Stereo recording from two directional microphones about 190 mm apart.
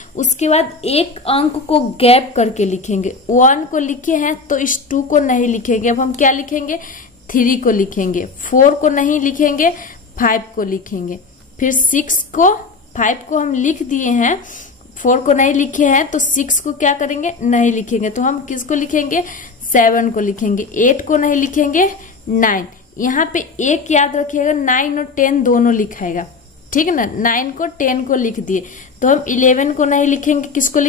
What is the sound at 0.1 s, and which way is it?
A woman's voice, 40° left (ahead or behind).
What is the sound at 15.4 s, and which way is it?
A woman's voice, 40° left (ahead or behind).